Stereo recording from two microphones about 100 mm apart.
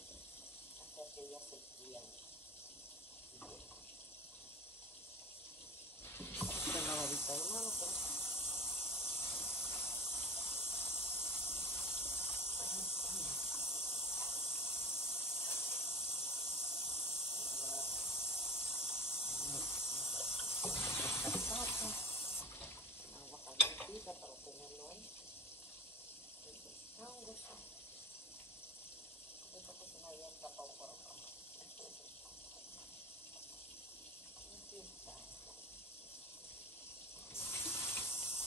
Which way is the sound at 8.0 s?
25° left (ahead or behind).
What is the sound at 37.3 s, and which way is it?
Water, 25° left (ahead or behind).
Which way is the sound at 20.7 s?
25° left (ahead or behind).